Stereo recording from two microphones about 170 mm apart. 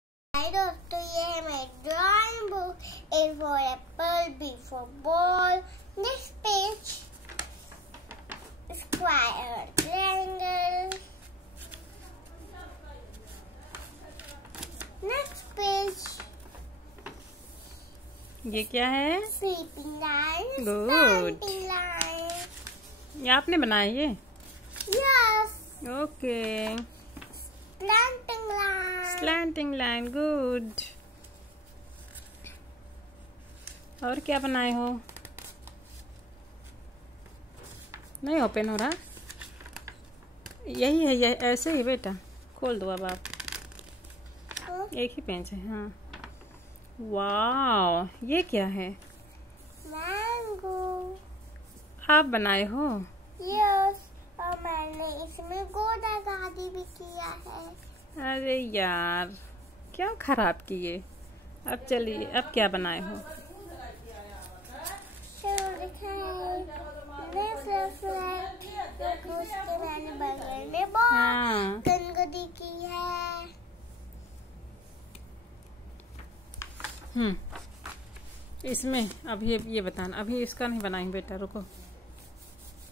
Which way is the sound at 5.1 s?
25° right (ahead or behind).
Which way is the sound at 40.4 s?
Centre (ahead or behind).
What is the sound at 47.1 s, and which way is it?
Speech, 10° left (ahead or behind).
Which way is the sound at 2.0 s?
20° left (ahead or behind).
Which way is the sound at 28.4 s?
20° left (ahead or behind).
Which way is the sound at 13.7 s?
10° right (ahead or behind).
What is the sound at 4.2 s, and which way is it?
A child's voice, 15° left (ahead or behind).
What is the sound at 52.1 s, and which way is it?
A child's voice, 15° left (ahead or behind).